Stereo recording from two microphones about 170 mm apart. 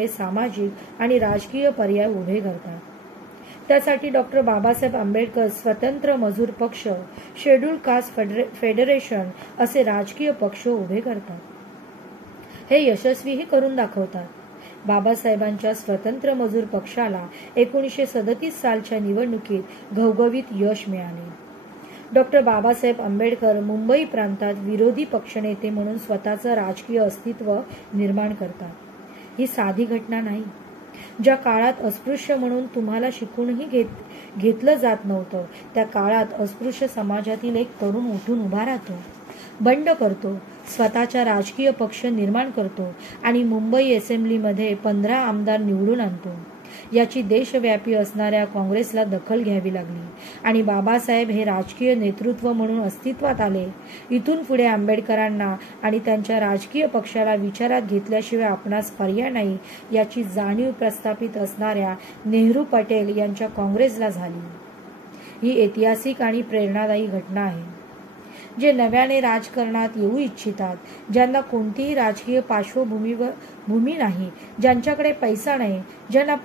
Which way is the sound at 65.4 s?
60° right (ahead or behind).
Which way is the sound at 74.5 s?
60° right (ahead or behind).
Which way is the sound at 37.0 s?
50° right (ahead or behind).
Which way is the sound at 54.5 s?
55° right (ahead or behind).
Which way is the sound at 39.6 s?
55° right (ahead or behind).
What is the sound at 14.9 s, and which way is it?
A woman's voice, 60° right (ahead or behind).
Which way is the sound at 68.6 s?
60° right (ahead or behind).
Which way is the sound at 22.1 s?
55° right (ahead or behind).